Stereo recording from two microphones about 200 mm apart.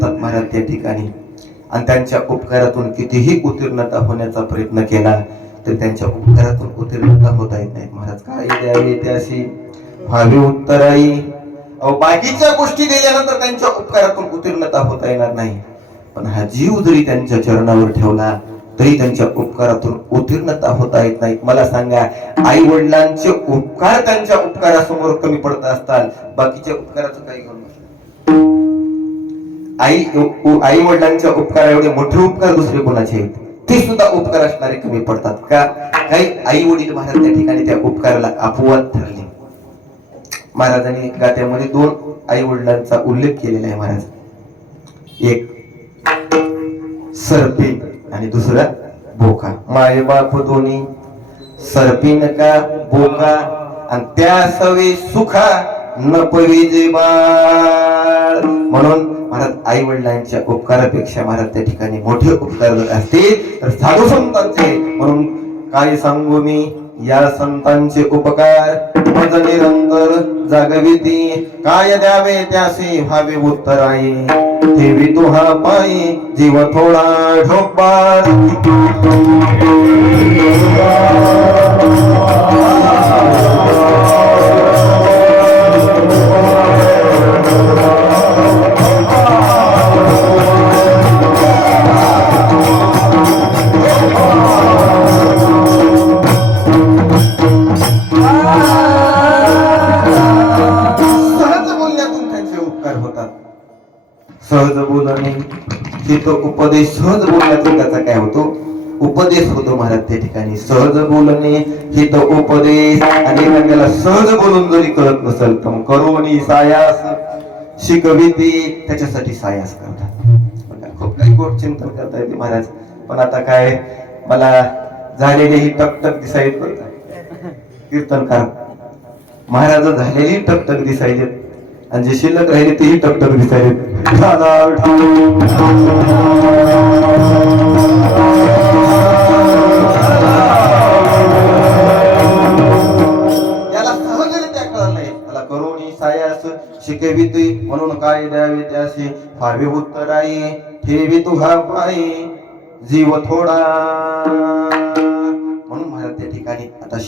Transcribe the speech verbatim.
महाराज त्या ठिकाणी, आणि त्यांच्या उपकारातून कितीही उत्तीर्णता होण्याचा प्रयत्न केला तर त्यांच्या उपकारातून उत्तीर्णता होता येत नाही महाराज. काय द्यावे त्याशी व्हावी उत्तराई. अहो बाकीच्या गोष्टी दिल्यानंतर त्यांच्या उपकारातून उत्तीर्णता होता येणार नाही, पण हा जीव जरी त्यांच्या चरणावर ठेवला तरी त्यांच्या उपकारातून उत्तीर्णता होता येत नाही. मला सांगा, आई वडिलांचे उपकार त्यांच्या उपकारासमोर कमी पडत असतात, बाकीच्या उपकाराचं काही घेऊन आई आई वडिलांच्या उपकार एवढे मोठे उपकार दुसरे कोणाचे आहेत ते सुद्धा उपकार असणारे कमी पडतात का? काही आई वडील महाराज त्या ठिकाणी त्या उपकाराला अपवाद ठरले. महाराजांनी गात्यामध्ये दोन आई वडिलांचा उल्लेख केलेला आहे महाराज. एक सर्पिन आणि दुसरा बोका. माय बाप दोन्ही सर्पिन का बोका, आणि त्या सवे सुखा न पविजे बाळ. म्हणून महाराज आई वडिलांच्या उपकारापेक्षा महाराज त्या ठिकाणी मोठे उपकार जर असतील तर साधू संतांचे. म्हणून काय सांगू मी या संतांचे उपकार, मज निरंतर जागविती. काय द्यावे त्यासे व्हावे उत्तराई, ठेवी तुहा पायी जीव थोडा ढोपार. सहज बोलणे तिथं उपदेश, सहज बोलण्यातून त्याचा काय होतो? उपदेश होतो महाराज त्या ठिकाणी. सहज बोलणे हित उपदेश, आणि एखाद्याला सहज बोलून जरी कळत नसेल तर करोनी सायास शिकविती, त्याच्यासाठी सायास करतात. खूप काही गोड चिंतन करता येते महाराज, पण आता काय मला झालेली ही टकटक दिसायत कीर्तनकार महाराज, झालेली टकटक दिसायचे आणि जे शिल्लक राहिले तेही टकटक दिसायले. याला सहजरित्या कळलं नाही, त्याला करुणी सायास शिकविती. म्हणून काय द्यावे त्याशी व्हावे उत्तराई, ठेवी तुहा पायी जीव थोडा. म्हणून महाराज त्या ठिकाणी आता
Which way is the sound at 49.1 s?
15° right (ahead or behind).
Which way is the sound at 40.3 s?
15° right (ahead or behind).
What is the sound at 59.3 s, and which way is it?
A man's voice, 15° right (ahead or behind).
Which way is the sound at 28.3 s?
15° right (ahead or behind).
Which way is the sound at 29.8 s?
15° right (ahead or behind).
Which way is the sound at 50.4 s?
15° right (ahead or behind).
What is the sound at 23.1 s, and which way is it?
Speech, 15° right (ahead or behind).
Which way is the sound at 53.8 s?
15° right (ahead or behind).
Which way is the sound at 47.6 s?
15° right (ahead or behind).